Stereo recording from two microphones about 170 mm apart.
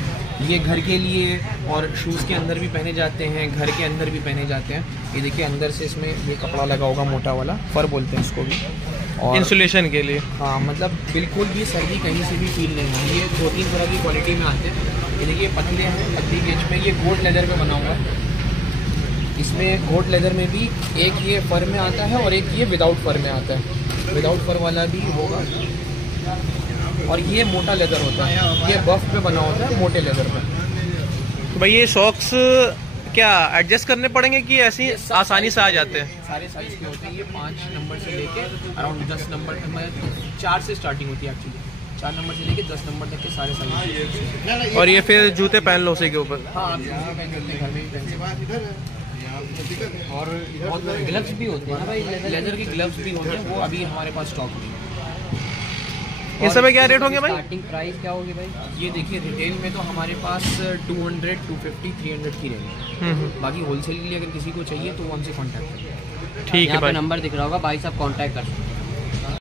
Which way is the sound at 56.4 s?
15° left (ahead or behind).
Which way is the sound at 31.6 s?
15° left (ahead or behind).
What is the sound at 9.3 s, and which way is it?
Speech, 5° left (ahead or behind).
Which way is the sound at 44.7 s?
30° left (ahead or behind).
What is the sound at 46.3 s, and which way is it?
A man's voice, 15° left (ahead or behind).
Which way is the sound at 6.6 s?
15° left (ahead or behind).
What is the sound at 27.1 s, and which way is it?
A man's voice, 20° left (ahead or behind).